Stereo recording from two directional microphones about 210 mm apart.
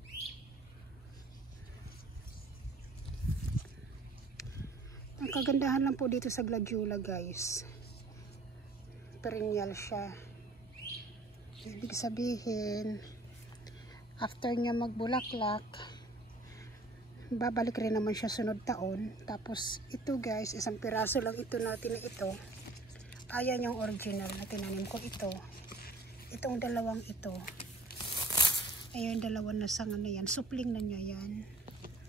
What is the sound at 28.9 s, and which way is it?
A woman's voice, 5° left (ahead or behind).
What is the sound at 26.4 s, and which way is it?
A woman's voice, 5° left (ahead or behind).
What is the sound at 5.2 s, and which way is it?
Speech, 15° left (ahead or behind).